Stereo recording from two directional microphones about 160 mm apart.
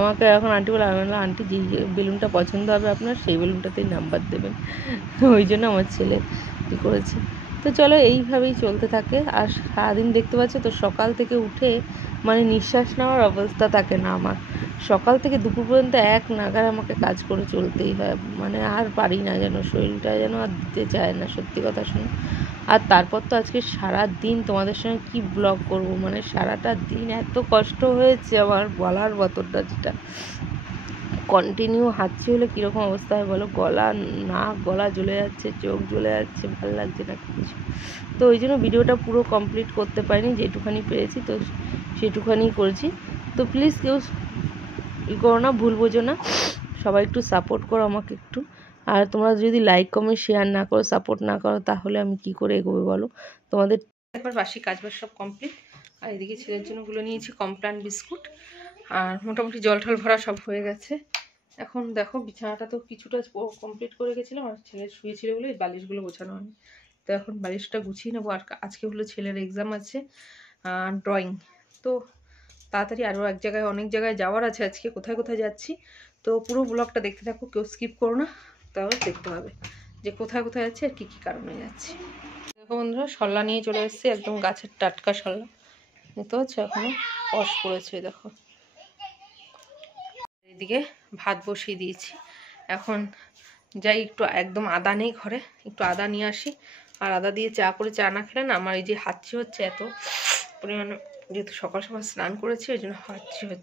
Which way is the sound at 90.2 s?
Centre (ahead or behind).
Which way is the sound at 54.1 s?
Centre (ahead or behind).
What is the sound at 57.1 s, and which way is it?
Speech, centre (ahead or behind).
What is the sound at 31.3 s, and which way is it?
Speech, 10° right (ahead or behind).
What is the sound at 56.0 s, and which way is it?
A woman's voice, 25° right (ahead or behind).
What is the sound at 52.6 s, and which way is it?
Speech, 10° left (ahead or behind).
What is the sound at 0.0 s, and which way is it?
Speech, 15° right (ahead or behind).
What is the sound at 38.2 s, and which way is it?
Speech, 10° right (ahead or behind).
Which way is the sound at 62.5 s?
30° left (ahead or behind).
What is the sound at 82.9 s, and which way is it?
Speech, 10° right (ahead or behind).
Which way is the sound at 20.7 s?
15° right (ahead or behind).